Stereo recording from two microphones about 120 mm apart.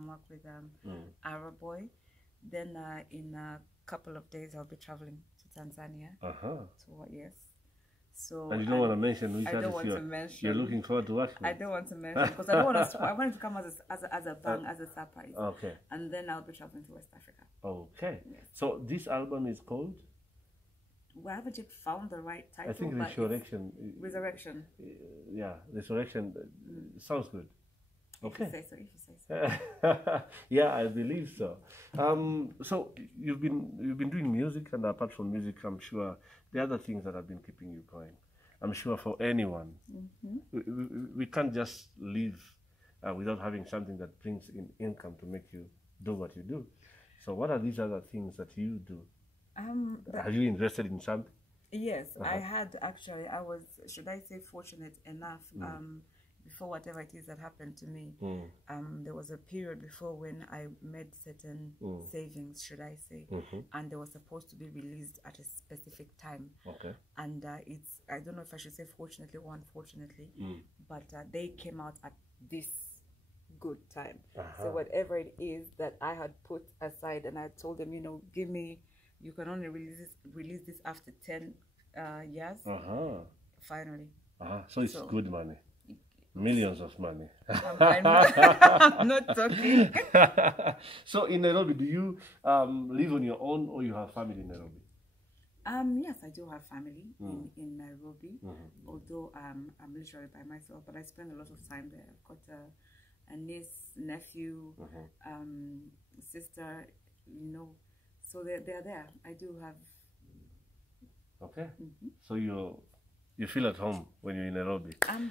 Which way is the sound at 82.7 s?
60° right (ahead or behind).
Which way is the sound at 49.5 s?
75° left (ahead or behind).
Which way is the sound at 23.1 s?
10° right (ahead or behind).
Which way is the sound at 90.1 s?
90° right.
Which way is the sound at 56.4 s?
10° left (ahead or behind).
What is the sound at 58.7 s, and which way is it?
Speech, 5° left (ahead or behind).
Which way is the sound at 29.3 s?
10° right (ahead or behind).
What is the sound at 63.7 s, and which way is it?
Speech, 5° left (ahead or behind).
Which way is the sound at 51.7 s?
65° left (ahead or behind).